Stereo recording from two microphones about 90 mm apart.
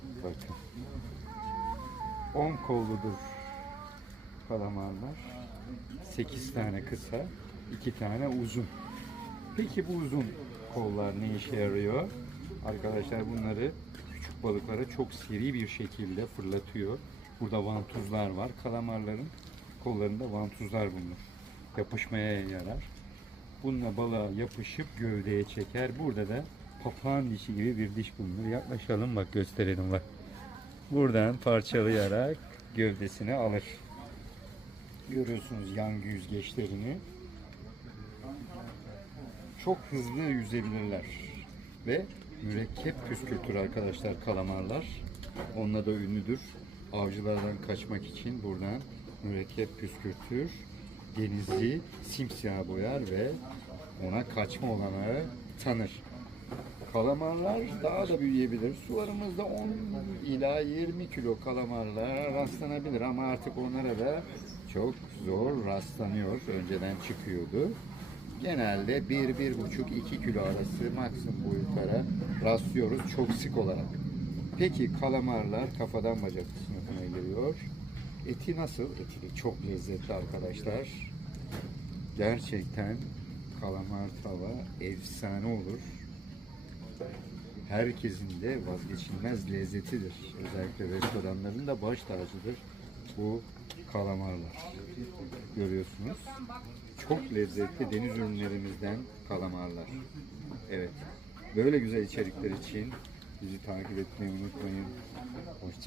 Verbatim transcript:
Bakın. on kolludur kalamarlar. sekiz tane kısa, iki tane uzun. Peki bu uzun kollar ne işe yarıyor? Arkadaşlar bunları küçük balıklara çok seri bir şekilde fırlatıyor. Burada vantuzlar var. Kalamarların kollarında vantuzlar bulunur. Yapışmaya yarar. Bununla balığa yapışıp gövdeye çeker. Burada da papağan dişi gibi bir diş bulunur. Yaklaşalım bak, gösterelim bak. Buradan parçalayarak gövdesini alır. Görüyorsunuz yangı yüzgeçlerini. Çok hızlı yüzebilirler. Ve mürekkep püskürtür arkadaşlar kalamarlar. Onunla da ünlüdür. Avcılardan kaçmak için buradan mürekkep püskürtür. Denizi simsiyah boyar ve ona kaçma olanağı tanır. Kalamarlar daha da büyüyebilir. Sularımızda on ila yirmi kilo kalamarlar rastlanabilir ama artık onlara da çok zor rastlanıyor. Önceden çıkıyordu. Genelde bir bir buçuk iki kilo arası maksimum boyutlara rastlıyoruz çok sık olarak. Peki kalamarlar kafadan bacak sınıfına giriyor. Eti nasıl? Eti çok lezzetli arkadaşlar. Gerçekten kalamar tava efsane olur. Herkesin de vazgeçilmez lezzetidir. Özellikle restoranların da baş tacıdır bu kalamarlar. Görüyorsunuz. Çok lezzetli deniz ürünlerimizden kalamarlar. Evet. Böyle güzel içerikler için bizi takip etmeyi unutmayın. Hoşça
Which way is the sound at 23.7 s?
50° left (ahead or behind).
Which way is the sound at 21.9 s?
45° left (ahead or behind).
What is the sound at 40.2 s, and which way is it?
Speech, 50° left (ahead or behind).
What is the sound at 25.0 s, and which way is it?
Speech, 25° left (ahead or behind).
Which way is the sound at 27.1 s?
35° left (ahead or behind).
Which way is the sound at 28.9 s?
50° left (ahead or behind).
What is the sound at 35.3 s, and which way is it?
Speech, 45° left (ahead or behind).